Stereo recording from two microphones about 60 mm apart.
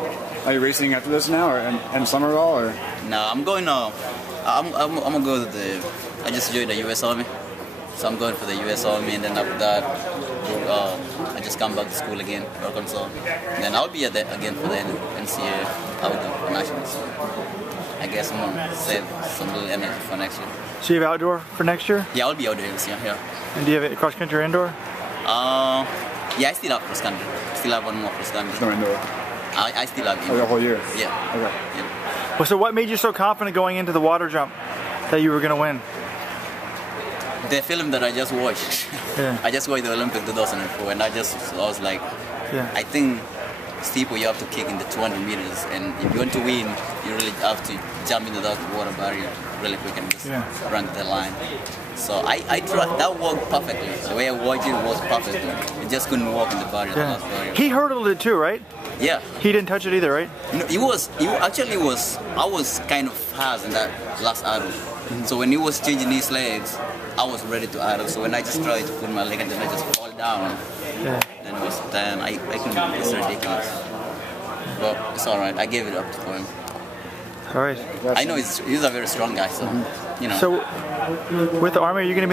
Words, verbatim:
Are you racing after this now, or in, in summer at all, or? No, I'm going. Uh, I'm, I'm I'm gonna go to the. I just joined the U S Army, so I'm going for the U S Army, and then after that, uh, I just come back to school again, Arkansas, and then I'll be at the, again for the N C A A, outdoor nationals. I guess I'm gonna save some little energy for next year. So you have outdoor for next year? Yeah, I'll be outdoor this year. Yeah. And do you have it cross country or indoor? Uh, yeah, I still have cross country. Still have one more cross country. No indoor. I, I still have indoor. Oh, the whole year? Yeah. Okay. Yeah. Well, so what made you so confident going into the water jump that you were going to win? The film that I just watched. Yeah. I just watched the Olympic two thousand four, and I just I was like, yeah. I think steeple you have to kick in the two hundred meters, and if you want to win, you really have to jump into that water barrier really quick and just yeah. run the line. So I, I tried, that worked perfectly. The way I watched it was perfect. I just couldn't walk in the barrier. Yeah. The barrier. He hurdled it too, right? Yeah. He didn't touch it either, right? No, he was, he actually was, I was kind of fast in that last hurdle. Mm-hmm. So when he was changing his legs, I was ready to hurdle. So when I just tried to put my leg and then I just fall down, yeah. then it was ten. I, I couldn't, it's ridiculous. But it's alright, I gave it up for him. All right. I know he's, he's a very strong guy, so, mm-hmm. you know. So with the Army, are you going to be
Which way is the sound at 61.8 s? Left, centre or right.
Centre.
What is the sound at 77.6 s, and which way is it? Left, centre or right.
A man's voice, centre.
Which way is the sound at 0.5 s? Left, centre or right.
Left.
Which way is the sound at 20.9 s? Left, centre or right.
Centre.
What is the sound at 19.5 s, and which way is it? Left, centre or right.
Speech, centre.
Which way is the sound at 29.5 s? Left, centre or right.
Centre.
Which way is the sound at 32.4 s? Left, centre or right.
Centre.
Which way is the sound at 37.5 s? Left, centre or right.
Centre.